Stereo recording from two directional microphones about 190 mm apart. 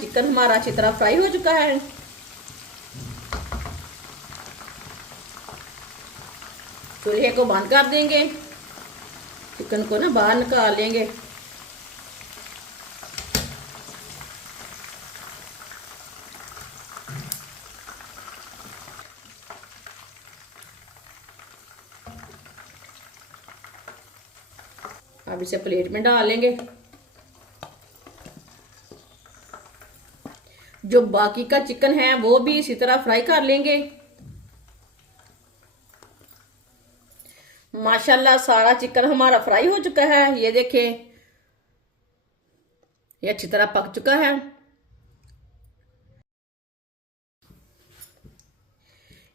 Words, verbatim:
Chicken हमारा अच्छी तरह फ्राई हो चुका है। चूल्हे को बंद कर देंगे, चिकन को ना बाहर निकाल लेंगे। अब इसे प्लेट में डाल लेंगे। जो बाकी का चिकन है वो भी इसी तरह फ्राई कर लेंगे। माशाल्लाह सारा चिकन हमारा फ्राई हो चुका है। ये देखें, ये अच्छी तरह पक चुका है।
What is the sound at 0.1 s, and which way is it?
Speech, 50° right (ahead or behind).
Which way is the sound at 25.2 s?
55° right (ahead or behind).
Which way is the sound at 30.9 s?
55° right (ahead or behind).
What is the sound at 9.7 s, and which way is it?
Speech, 55° right (ahead or behind).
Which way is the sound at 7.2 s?
55° right (ahead or behind).